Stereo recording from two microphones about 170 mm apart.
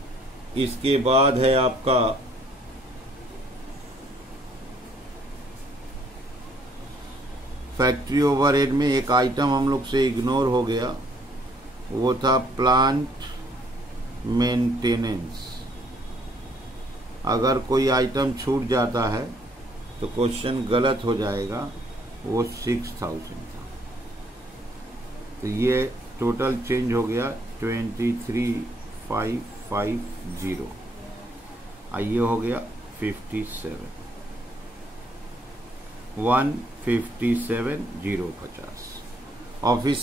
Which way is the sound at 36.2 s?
10° right (ahead or behind).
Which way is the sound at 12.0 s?
25° right (ahead or behind).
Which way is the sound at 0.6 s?
35° right (ahead or behind).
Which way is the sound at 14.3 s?
25° right (ahead or behind).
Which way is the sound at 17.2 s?
20° right (ahead or behind).